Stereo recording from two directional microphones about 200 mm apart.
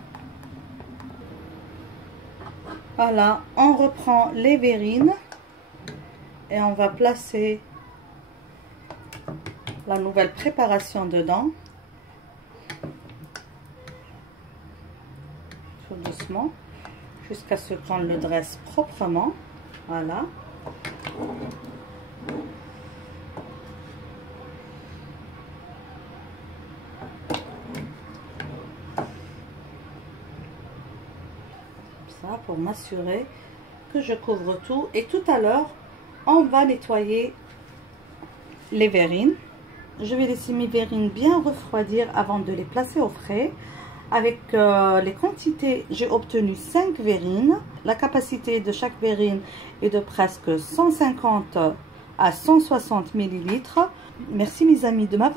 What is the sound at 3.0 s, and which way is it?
Speech, 45° right (ahead or behind).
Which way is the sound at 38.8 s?
35° right (ahead or behind).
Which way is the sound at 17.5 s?
45° right (ahead or behind).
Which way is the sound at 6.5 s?
45° right (ahead or behind).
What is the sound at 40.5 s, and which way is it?
Speech, 20° right (ahead or behind).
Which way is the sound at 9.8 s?
45° right (ahead or behind).